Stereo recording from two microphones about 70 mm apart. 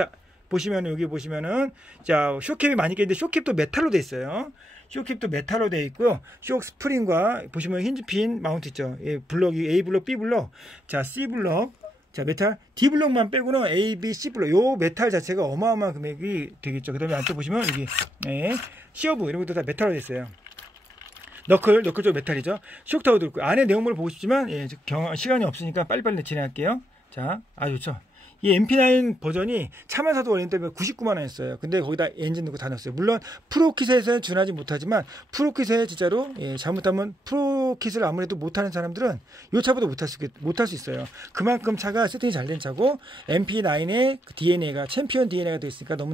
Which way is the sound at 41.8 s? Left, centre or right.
Right.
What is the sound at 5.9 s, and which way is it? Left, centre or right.
Speech, right.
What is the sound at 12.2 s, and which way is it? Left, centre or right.
Speech, right.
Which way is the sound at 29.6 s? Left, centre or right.
Right.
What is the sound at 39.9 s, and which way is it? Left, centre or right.
Speech, right.